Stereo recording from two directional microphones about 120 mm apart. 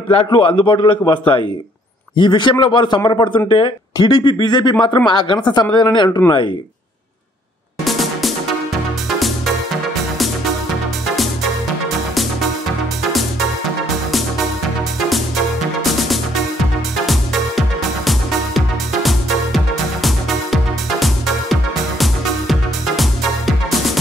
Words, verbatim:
ప్లాట్లు అందుబాటులోకి వస్తాయి. ఈ విషయంలో వారు సంబరపడుతుంటే టీడీపీ, బీజేపీ మాత్రం ఆ ఘనత సమదేనని అంటున్నాయి.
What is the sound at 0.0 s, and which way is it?
A man's voice, 50° left (ahead or behind).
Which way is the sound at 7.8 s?
Centre (ahead or behind).